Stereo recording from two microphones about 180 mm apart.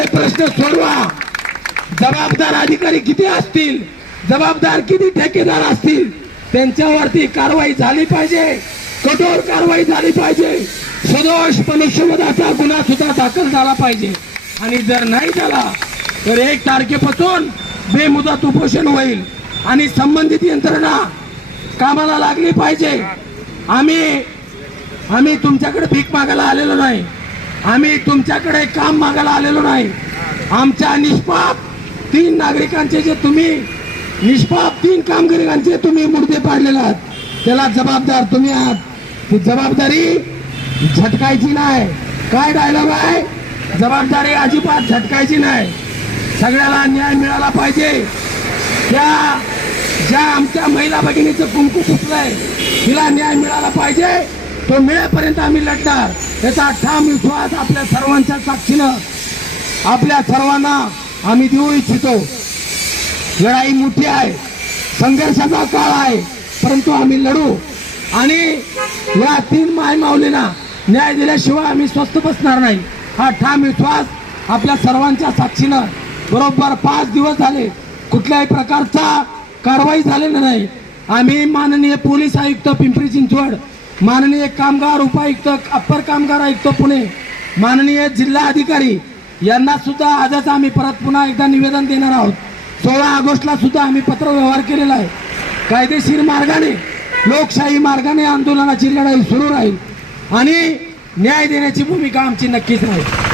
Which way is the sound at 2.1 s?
45° left (ahead or behind).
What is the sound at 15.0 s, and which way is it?
Speech, 45° left (ahead or behind).